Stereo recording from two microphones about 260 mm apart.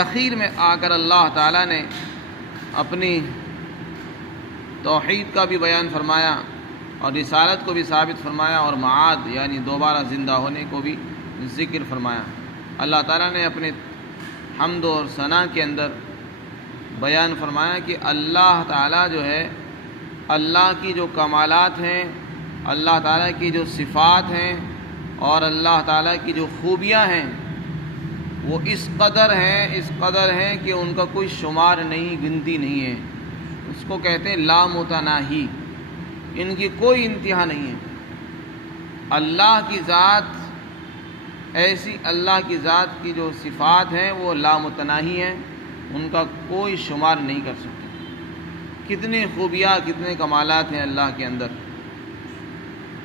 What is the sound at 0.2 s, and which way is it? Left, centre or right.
A man's voice, centre.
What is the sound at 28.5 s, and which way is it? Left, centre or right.
A man's voice, left.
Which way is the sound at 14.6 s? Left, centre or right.
Left.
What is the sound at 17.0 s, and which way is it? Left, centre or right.
A man's voice, left.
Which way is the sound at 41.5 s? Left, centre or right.
Left.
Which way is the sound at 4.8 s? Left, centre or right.
Left.